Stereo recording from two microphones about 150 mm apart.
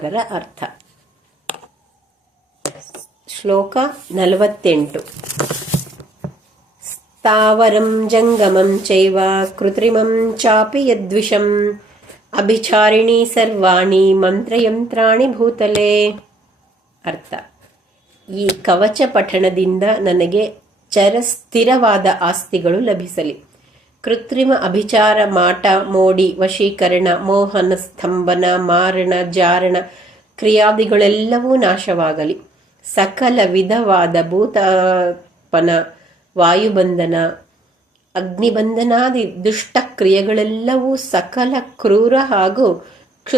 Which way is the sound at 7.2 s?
35° right (ahead or behind).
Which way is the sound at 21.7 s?
30° right (ahead or behind).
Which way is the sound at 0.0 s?
30° right (ahead or behind).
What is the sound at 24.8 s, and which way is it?
Speech, 35° right (ahead or behind).